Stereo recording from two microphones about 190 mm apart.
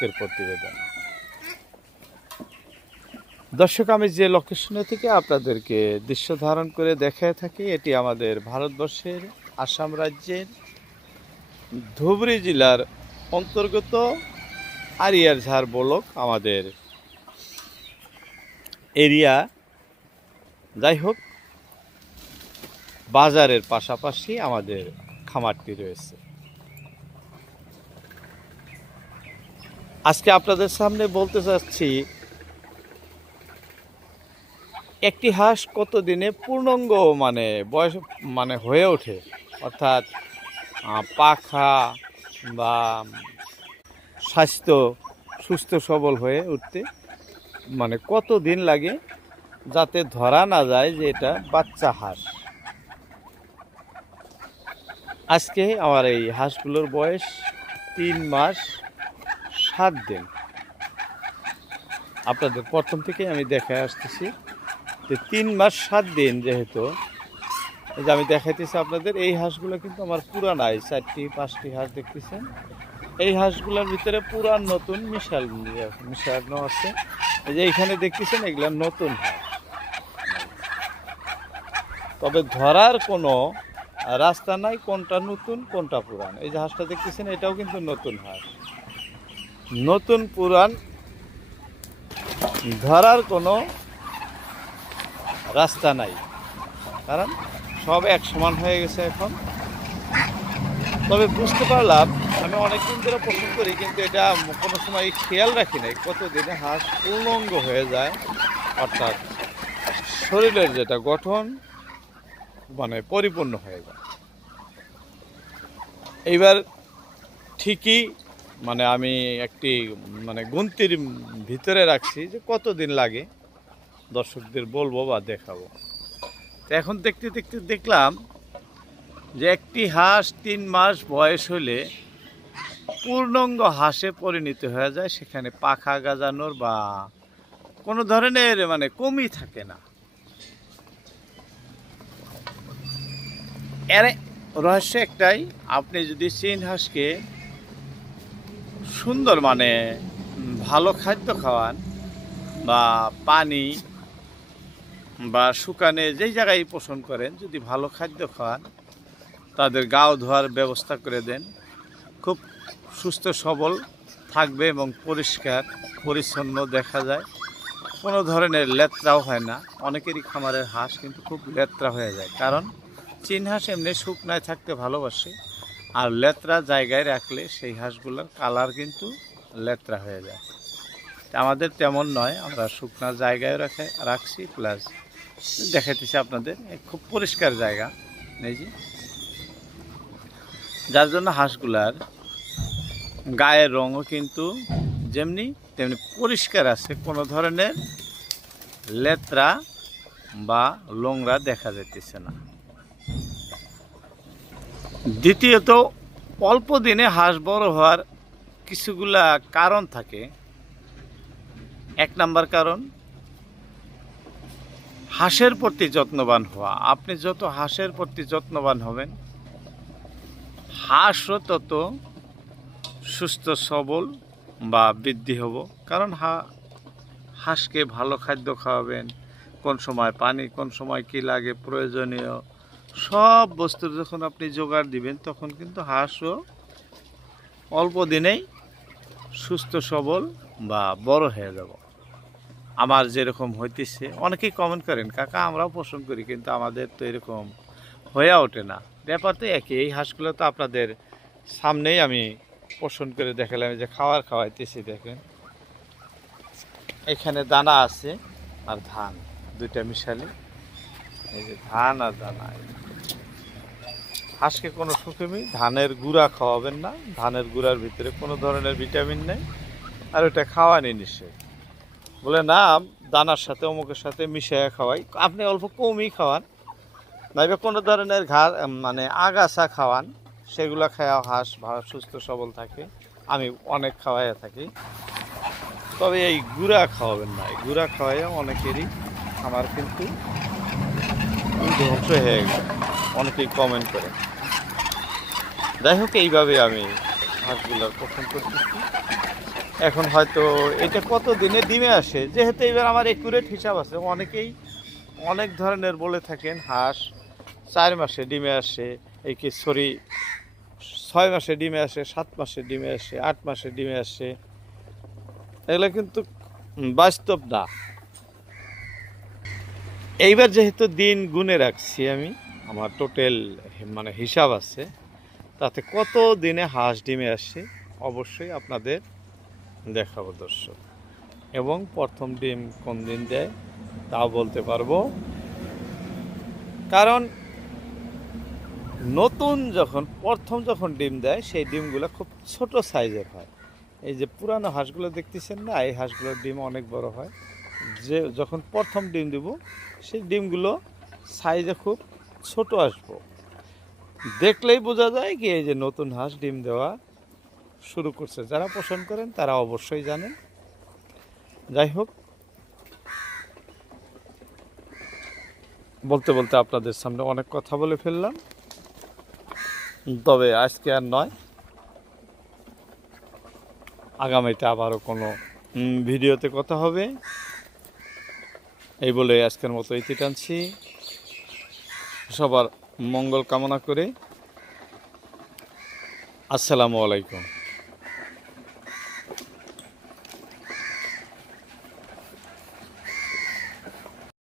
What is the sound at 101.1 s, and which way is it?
Speech, 5° left (ahead or behind).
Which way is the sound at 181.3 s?
Centre (ahead or behind).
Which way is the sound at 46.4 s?
10° right (ahead or behind).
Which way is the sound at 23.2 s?
5° left (ahead or behind).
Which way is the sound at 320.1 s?
Centre (ahead or behind).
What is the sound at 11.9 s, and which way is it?
Speech, centre (ahead or behind).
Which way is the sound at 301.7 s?
15° left (ahead or behind).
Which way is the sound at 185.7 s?
Centre (ahead or behind).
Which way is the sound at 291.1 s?
50° right (ahead or behind).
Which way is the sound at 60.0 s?
60° right (ahead or behind).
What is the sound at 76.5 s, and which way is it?
Fowl, 10° right (ahead or behind).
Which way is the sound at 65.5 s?
Centre (ahead or behind).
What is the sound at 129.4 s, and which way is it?
Speech, 5° left (ahead or behind).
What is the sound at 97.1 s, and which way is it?
Speech, centre (ahead or behind).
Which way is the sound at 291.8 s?
5° left (ahead or behind).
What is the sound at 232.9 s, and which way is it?
Speech, 5° left (ahead or behind).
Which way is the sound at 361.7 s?
Centre (ahead or behind).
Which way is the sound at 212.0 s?
Centre (ahead or behind).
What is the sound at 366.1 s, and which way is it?
Speech, centre (ahead or behind).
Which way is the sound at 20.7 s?
Centre (ahead or behind).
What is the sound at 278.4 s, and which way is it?
Speech, 15° left (ahead or behind).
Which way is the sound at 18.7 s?
Centre (ahead or behind).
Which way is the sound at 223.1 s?
5° left (ahead or behind).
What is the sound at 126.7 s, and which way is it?
Speech, 5° left (ahead or behind).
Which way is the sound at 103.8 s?
Centre (ahead or behind).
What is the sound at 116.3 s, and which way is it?
Speech, 5° left (ahead or behind).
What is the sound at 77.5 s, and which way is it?
Speech, centre (ahead or behind).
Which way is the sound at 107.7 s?
5° left (ahead or behind).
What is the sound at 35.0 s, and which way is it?
Speech, centre (ahead or behind).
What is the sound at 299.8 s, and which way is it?
Speech, 10° left (ahead or behind).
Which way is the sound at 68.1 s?
Centre (ahead or behind).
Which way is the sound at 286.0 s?
Centre (ahead or behind).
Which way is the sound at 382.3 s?
Centre (ahead or behind).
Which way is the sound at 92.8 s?
10° right (ahead or behind).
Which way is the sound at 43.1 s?
10° left (ahead or behind).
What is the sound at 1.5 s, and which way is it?
Chicken, 25° left (ahead or behind).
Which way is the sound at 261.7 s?
5° left (ahead or behind).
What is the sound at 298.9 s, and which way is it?
Chicken, 40° right (ahead or behind).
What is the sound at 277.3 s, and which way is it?
Speech, 20° left (ahead or behind).